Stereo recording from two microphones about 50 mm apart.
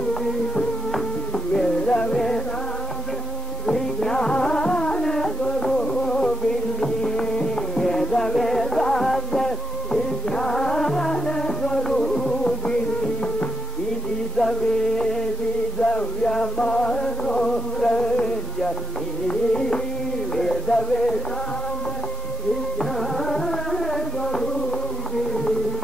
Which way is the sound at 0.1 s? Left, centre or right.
Centre.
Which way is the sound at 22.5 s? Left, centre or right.
Centre.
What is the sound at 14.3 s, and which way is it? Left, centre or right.
Chant, centre.